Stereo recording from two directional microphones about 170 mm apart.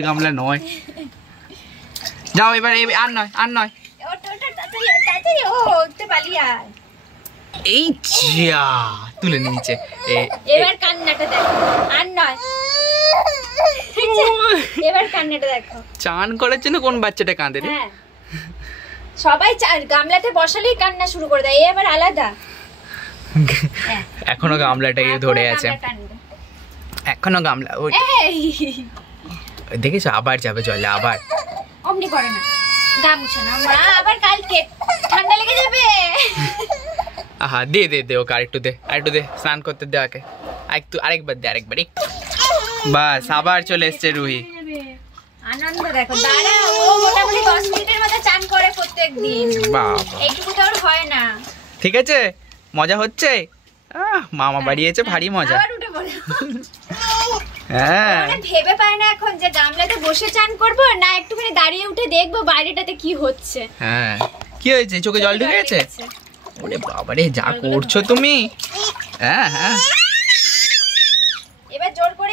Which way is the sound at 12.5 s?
30° left (ahead or behind).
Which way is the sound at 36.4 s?
Centre (ahead or behind).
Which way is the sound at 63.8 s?
Centre (ahead or behind).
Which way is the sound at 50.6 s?
35° left (ahead or behind).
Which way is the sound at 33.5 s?
40° left (ahead or behind).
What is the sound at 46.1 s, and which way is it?
A child's voice, 30° left (ahead or behind).